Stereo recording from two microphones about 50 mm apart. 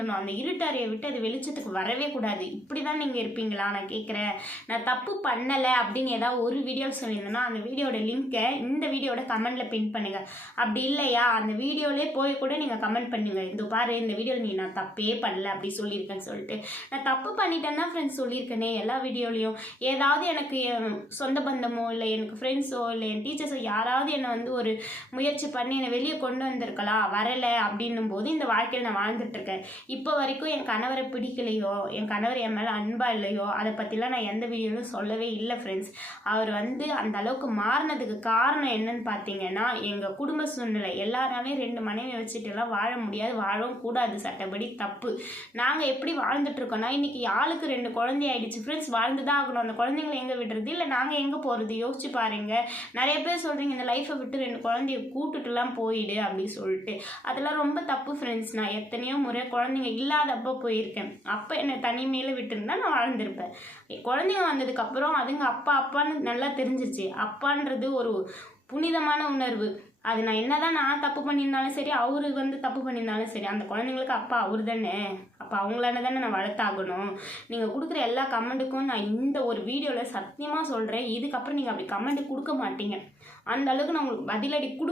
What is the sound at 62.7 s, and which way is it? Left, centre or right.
A woman's voice, left.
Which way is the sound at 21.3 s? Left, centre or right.
Left.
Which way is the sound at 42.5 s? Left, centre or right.
Left.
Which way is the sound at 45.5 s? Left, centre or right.
Left.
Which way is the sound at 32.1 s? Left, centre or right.
Left.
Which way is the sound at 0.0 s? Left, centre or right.
Left.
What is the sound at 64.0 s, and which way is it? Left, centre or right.
A woman's voice, left.